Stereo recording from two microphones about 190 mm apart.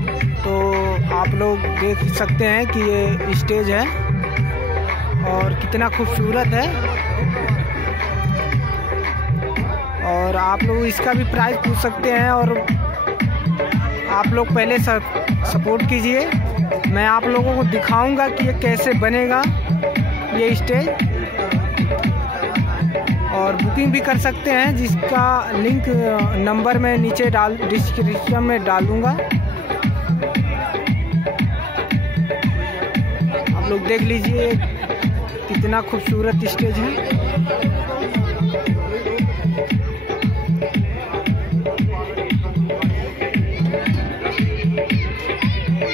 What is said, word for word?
तो आप लोग देख सकते हैं कि ये स्टेज है और कितना खूबसूरत है। और आप लोग इसका भी प्राइस पूछ सकते हैं और आप लोग पहले सपोर्ट कीजिए। मैं आप लोगों को दिखाऊंगा कि ये कैसे बनेगा ये स्टेज, और बुकिंग भी कर सकते हैं जिसका लिंक नंबर में नीचे डाल डिस्क्रिप्शन में डाल दूँगा। आप लोग देख लीजिए कितना खूबसूरत स्टेज है।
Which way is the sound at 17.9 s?
5° left (ahead or behind).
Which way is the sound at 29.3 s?
65° right (ahead or behind).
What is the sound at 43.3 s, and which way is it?
Music, 60° right (ahead or behind).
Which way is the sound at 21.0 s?
65° right (ahead or behind).